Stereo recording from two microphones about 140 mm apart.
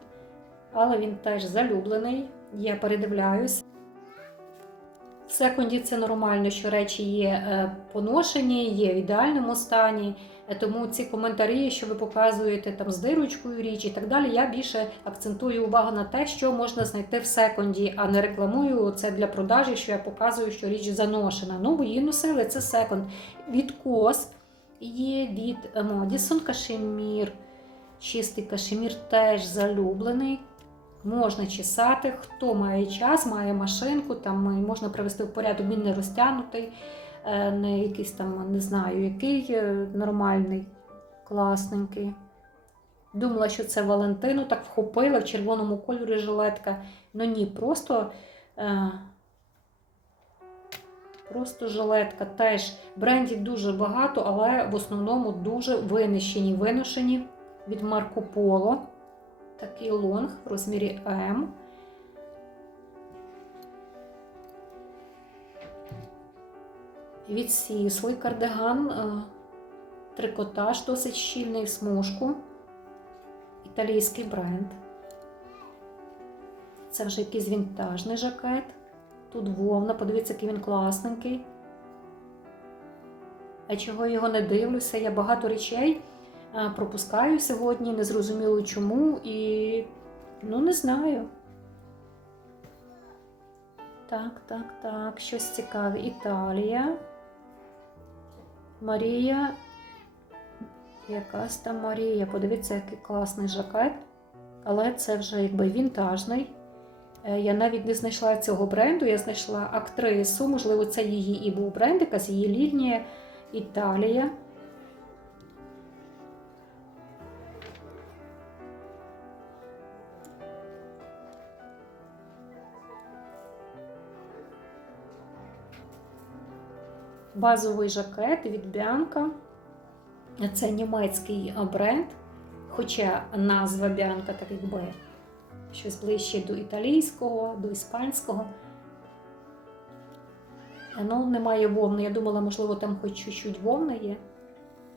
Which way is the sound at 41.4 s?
25° left (ahead or behind).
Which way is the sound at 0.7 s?
40° left (ahead or behind).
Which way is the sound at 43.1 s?
25° left (ahead or behind).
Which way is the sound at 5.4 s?
40° left (ahead or behind).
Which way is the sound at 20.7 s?
45° left (ahead or behind).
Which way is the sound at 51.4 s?
35° left (ahead or behind).